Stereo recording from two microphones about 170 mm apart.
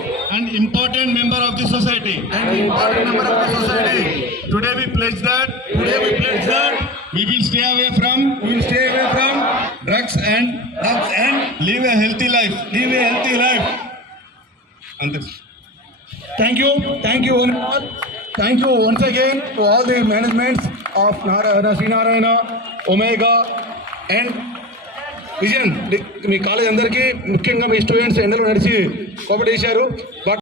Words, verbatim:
and important member of the society. And important member of the society. Today we pledge that. Today we pledge that we will stay away from. We will stay away from drugs and drugs and live a healthy life. Live a healthy life. And this. Thank you. Thank you all. Thank you once again to all the managements of Narayana, Sri Narayana, Omega, and Vision. Me college అందరికీ ముఖ్యంగా మీ students ఎండలో నడిచి cooperate చేశారు.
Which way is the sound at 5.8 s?
35° right (ahead or behind).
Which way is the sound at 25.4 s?
65° right (ahead or behind).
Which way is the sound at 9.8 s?
65° right (ahead or behind).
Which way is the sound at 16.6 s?
70° right (ahead or behind).